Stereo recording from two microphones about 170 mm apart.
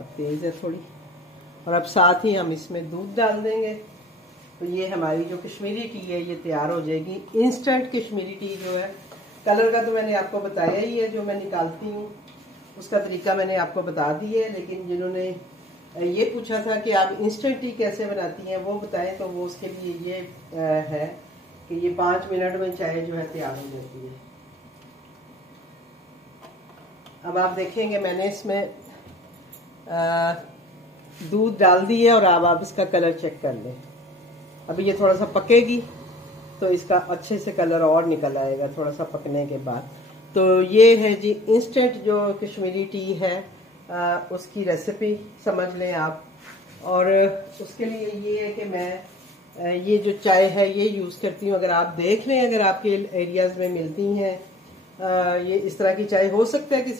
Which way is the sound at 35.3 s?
40° left (ahead or behind).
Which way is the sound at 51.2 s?
35° left (ahead or behind).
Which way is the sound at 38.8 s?
35° left (ahead or behind).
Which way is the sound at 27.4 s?
20° left (ahead or behind).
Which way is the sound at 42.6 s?
25° left (ahead or behind).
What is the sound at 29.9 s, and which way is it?
Speech, 25° left (ahead or behind).